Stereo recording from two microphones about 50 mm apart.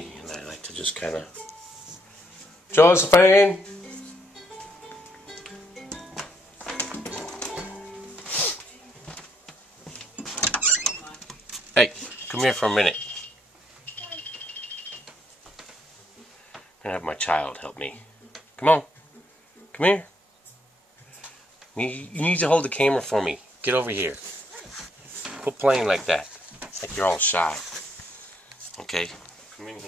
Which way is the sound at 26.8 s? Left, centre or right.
Left.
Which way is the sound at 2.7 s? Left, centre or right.
Left.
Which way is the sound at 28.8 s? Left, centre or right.
Centre.